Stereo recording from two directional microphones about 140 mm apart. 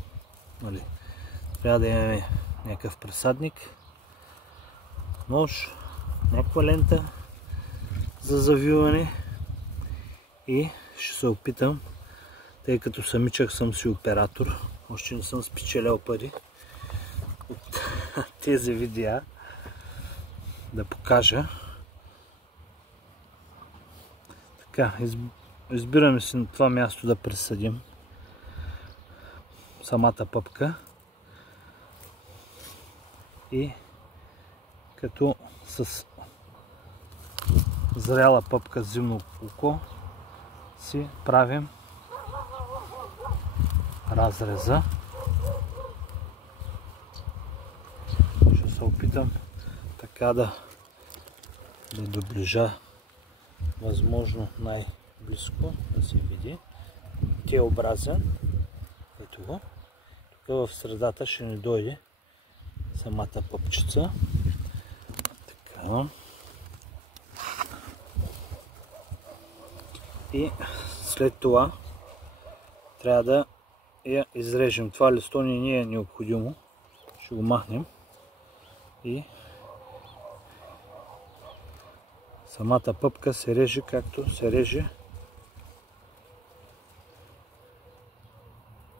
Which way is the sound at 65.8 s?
55° left (ahead or behind).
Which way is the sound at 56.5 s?
35° left (ahead or behind).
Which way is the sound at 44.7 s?
90° left.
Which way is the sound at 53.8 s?
35° left (ahead or behind).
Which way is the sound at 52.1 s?
50° left (ahead or behind).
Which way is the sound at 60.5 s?
30° left (ahead or behind).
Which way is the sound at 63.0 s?
30° left (ahead or behind).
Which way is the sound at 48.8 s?
75° left (ahead or behind).